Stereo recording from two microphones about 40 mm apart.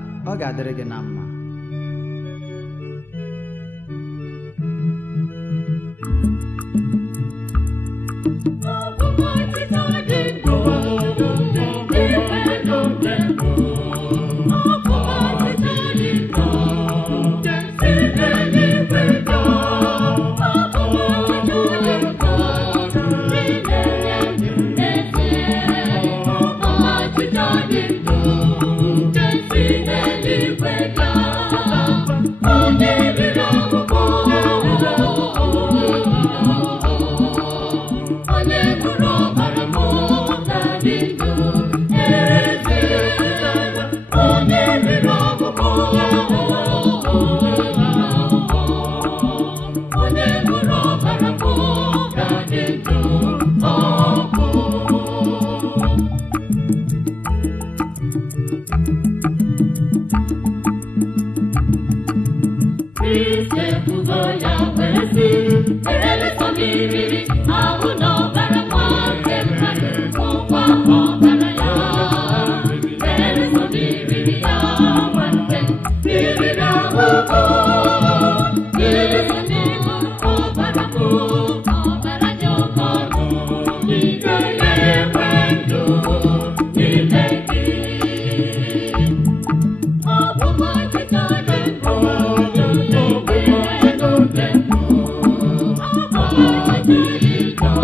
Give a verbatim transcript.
ọ ga-adịrị gị na mma.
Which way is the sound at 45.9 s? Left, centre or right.
Left.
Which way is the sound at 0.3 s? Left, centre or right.
Left.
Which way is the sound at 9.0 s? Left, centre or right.
Left.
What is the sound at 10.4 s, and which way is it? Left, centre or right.
Music, left.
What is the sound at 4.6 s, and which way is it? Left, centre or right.
Music, left.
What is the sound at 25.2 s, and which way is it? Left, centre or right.
Music, left.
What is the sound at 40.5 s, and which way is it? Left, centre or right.
Music, left.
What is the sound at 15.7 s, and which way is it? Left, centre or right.
Music, left.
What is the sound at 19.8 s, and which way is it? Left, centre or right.
Music, left.